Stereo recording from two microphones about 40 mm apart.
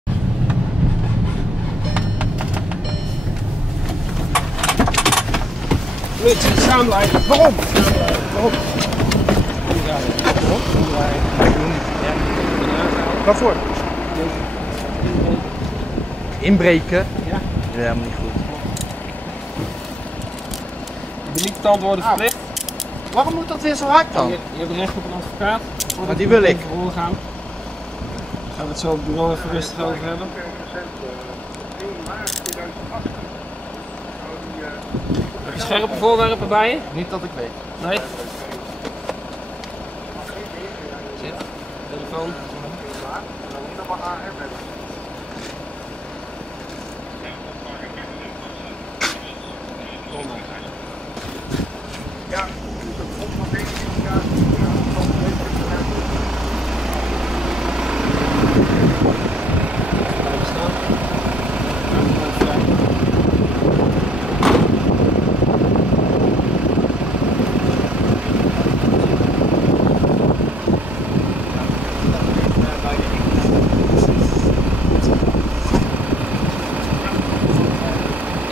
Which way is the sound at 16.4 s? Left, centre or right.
Centre.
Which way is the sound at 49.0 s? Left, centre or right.
Centre.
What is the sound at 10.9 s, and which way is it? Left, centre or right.
Vehicle, centre.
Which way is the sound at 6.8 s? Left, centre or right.
Centre.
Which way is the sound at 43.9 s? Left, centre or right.
Centre.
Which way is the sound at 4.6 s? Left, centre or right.
Centre.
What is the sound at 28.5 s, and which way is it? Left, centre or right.
Speech, centre.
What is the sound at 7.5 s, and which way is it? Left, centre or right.
Speech, right.